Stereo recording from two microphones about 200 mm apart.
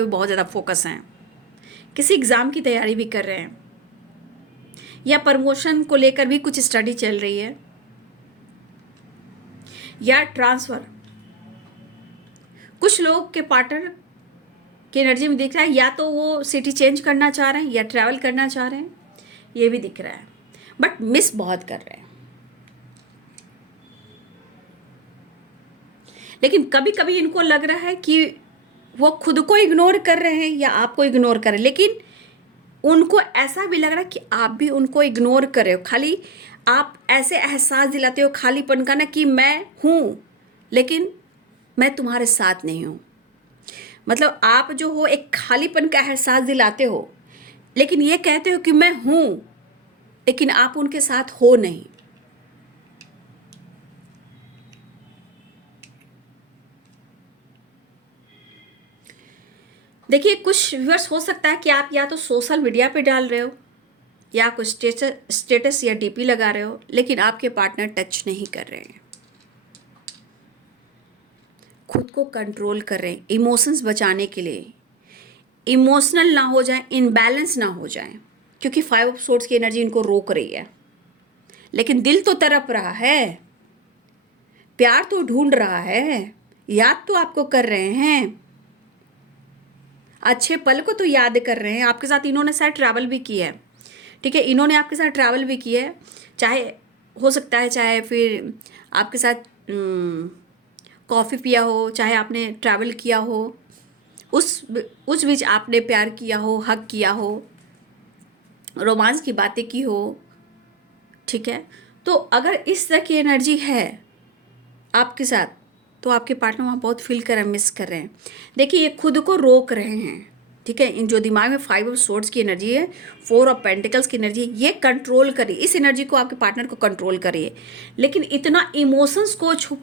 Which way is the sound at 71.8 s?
55° right (ahead or behind).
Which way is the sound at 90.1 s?
50° right (ahead or behind).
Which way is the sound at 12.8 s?
60° right (ahead or behind).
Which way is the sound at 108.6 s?
65° right (ahead or behind).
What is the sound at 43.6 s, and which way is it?
A woman's voice, 50° right (ahead or behind).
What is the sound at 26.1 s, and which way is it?
A woman's voice, 40° right (ahead or behind).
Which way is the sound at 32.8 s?
65° right (ahead or behind).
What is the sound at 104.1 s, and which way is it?
Speech, 60° right (ahead or behind).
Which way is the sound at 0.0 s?
60° right (ahead or behind).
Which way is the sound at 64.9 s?
65° right (ahead or behind).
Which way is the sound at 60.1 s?
60° right (ahead or behind).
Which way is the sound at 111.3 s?
60° right (ahead or behind).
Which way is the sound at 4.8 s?
60° right (ahead or behind).